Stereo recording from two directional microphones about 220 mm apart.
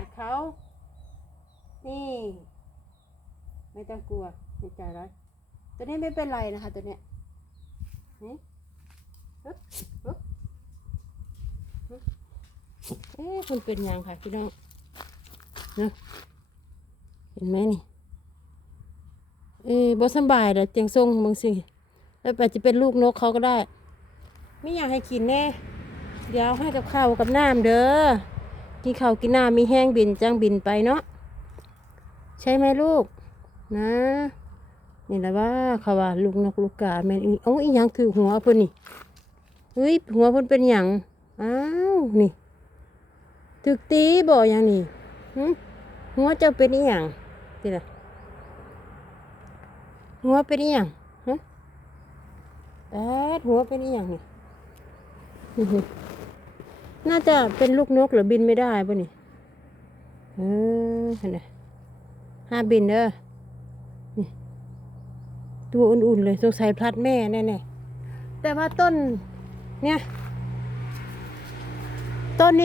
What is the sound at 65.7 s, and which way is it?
Speech, 10° right (ahead or behind).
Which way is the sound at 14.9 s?
20° left (ahead or behind).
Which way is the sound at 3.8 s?
10° left (ahead or behind).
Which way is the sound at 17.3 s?
25° left (ahead or behind).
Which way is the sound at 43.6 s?
15° left (ahead or behind).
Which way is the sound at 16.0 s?
20° left (ahead or behind).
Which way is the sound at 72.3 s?
15° left (ahead or behind).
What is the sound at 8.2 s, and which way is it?
A woman's voice, 10° left (ahead or behind).